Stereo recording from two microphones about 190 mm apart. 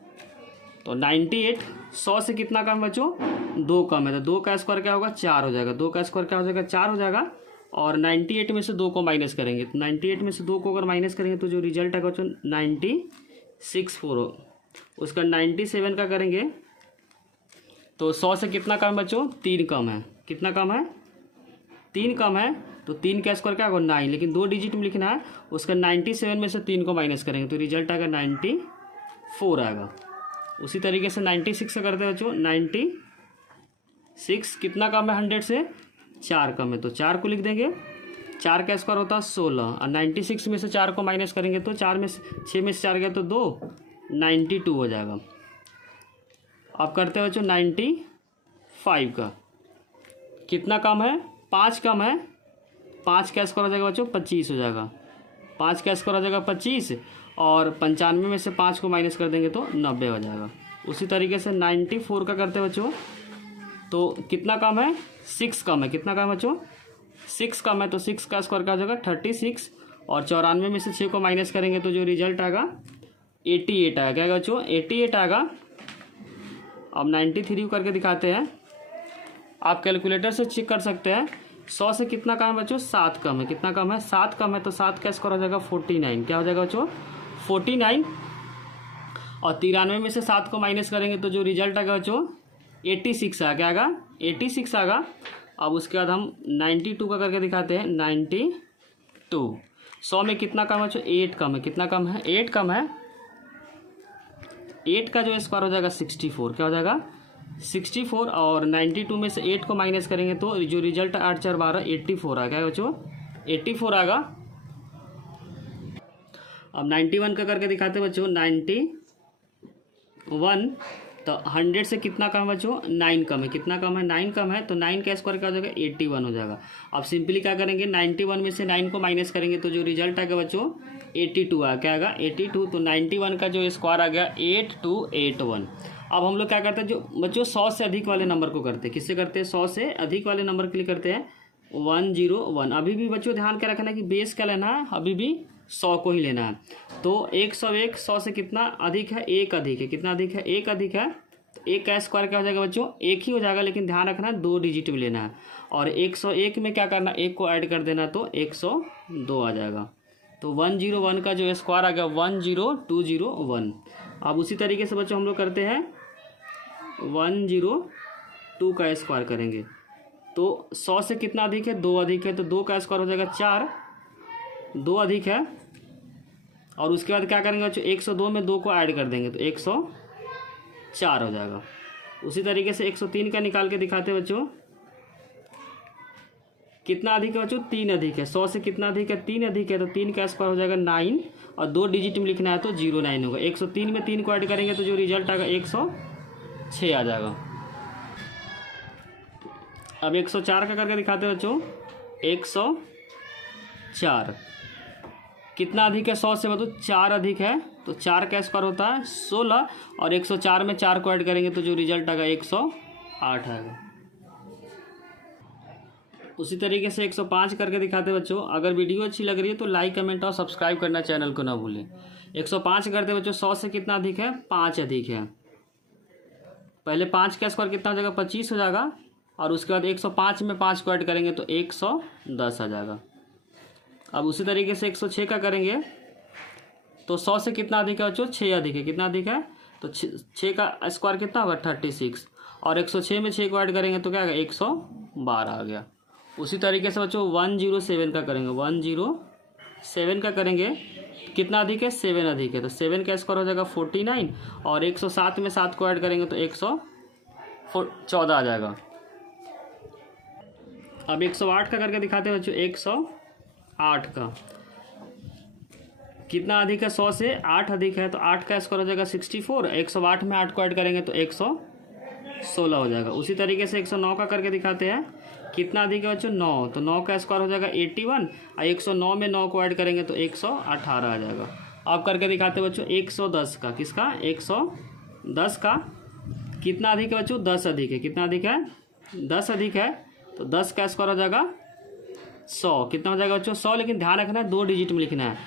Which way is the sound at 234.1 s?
30° left (ahead or behind).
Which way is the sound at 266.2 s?
45° left (ahead or behind).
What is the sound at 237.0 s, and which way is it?
Speech, 35° left (ahead or behind).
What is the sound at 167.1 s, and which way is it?
Speech, 45° left (ahead or behind).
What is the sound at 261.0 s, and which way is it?
Speech, 45° left (ahead or behind).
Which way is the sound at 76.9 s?
35° left (ahead or behind).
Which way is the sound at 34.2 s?
40° left (ahead or behind).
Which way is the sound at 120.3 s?
50° left (ahead or behind).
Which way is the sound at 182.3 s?
40° left (ahead or behind).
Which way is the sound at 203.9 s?
40° left (ahead or behind).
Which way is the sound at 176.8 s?
40° left (ahead or behind).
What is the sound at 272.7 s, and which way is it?
Speech, 45° left (ahead or behind).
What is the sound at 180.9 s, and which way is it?
Speech, 40° left (ahead or behind).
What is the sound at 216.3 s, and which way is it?
Speech, 35° left (ahead or behind).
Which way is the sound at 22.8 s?
40° left (ahead or behind).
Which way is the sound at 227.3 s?
30° left (ahead or behind).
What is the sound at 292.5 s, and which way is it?
Speech, 45° left (ahead or behind).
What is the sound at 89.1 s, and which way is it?
Speech, 35° left (ahead or behind).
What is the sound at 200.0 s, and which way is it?
Speech, 35° left (ahead or behind).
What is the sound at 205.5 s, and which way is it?
Speech, 35° left (ahead or behind).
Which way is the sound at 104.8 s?
35° left (ahead or behind).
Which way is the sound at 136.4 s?
40° left (ahead or behind).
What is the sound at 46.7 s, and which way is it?
Speech, 40° left (ahead or behind).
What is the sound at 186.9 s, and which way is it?
Speech, 40° left (ahead or behind).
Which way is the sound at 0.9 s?
35° left (ahead or behind).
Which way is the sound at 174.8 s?
45° left (ahead or behind).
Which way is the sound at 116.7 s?
45° left (ahead or behind).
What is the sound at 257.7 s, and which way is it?
Speech, 20° left (ahead or behind).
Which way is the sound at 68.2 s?
35° left (ahead or behind).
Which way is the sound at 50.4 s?
30° left (ahead or behind).